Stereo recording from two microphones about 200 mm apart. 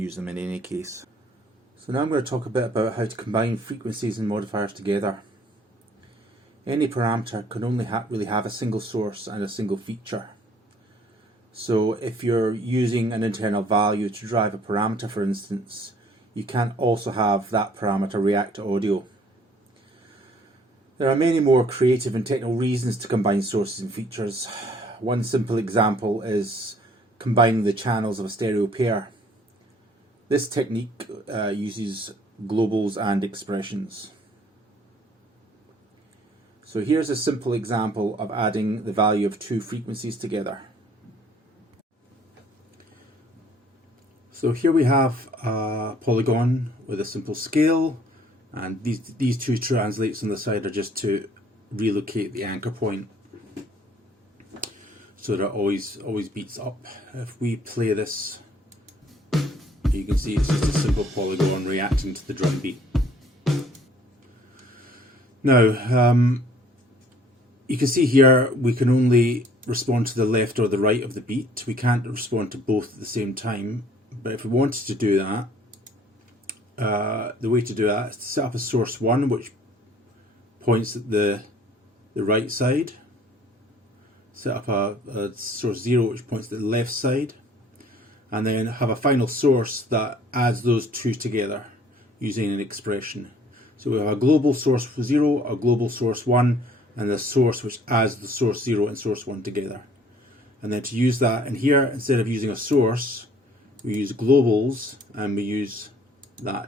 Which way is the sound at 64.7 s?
45° right (ahead or behind).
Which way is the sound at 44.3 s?
45° right (ahead or behind).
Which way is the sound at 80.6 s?
45° right (ahead or behind).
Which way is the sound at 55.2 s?
45° right (ahead or behind).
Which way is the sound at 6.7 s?
25° right (ahead or behind).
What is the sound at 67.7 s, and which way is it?
Speech, 45° right (ahead or behind).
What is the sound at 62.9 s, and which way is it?
Music, centre (ahead or behind).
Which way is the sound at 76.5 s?
45° right (ahead or behind).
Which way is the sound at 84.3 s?
45° right (ahead or behind).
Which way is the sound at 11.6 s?
25° right (ahead or behind).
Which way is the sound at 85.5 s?
45° right (ahead or behind).